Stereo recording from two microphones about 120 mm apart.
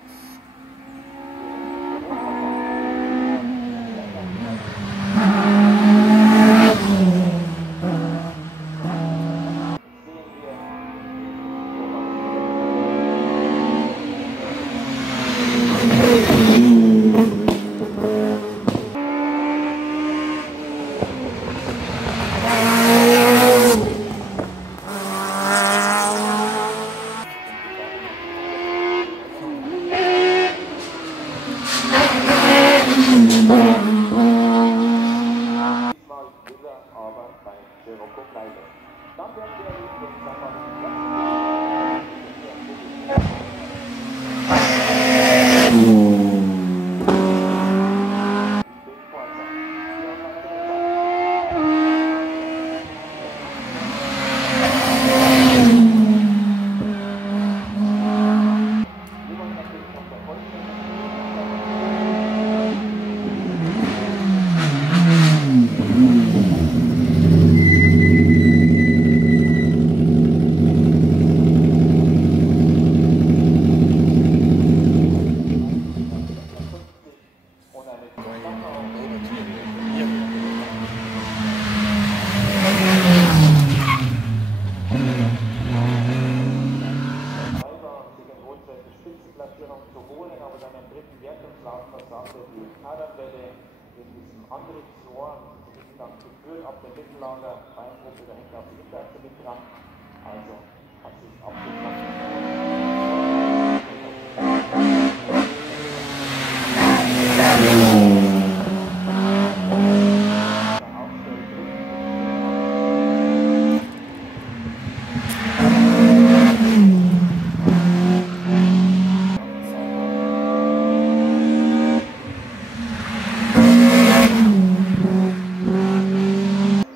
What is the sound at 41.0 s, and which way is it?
Vehicle, 45° right (ahead or behind).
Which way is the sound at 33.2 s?
45° left (ahead or behind).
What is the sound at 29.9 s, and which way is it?
Vehicle, 20° right (ahead or behind).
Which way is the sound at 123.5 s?
15° right (ahead or behind).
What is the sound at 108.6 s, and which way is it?
Vehicle, 15° left (ahead or behind).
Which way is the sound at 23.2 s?
10° right (ahead or behind).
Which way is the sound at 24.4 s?
25° left (ahead or behind).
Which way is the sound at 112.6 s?
30° right (ahead or behind).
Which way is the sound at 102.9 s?
30° right (ahead or behind).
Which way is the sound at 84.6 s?
5° left (ahead or behind).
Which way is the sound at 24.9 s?
25° left (ahead or behind).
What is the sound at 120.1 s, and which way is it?
Vehicle, 40° right (ahead or behind).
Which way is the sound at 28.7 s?
40° right (ahead or behind).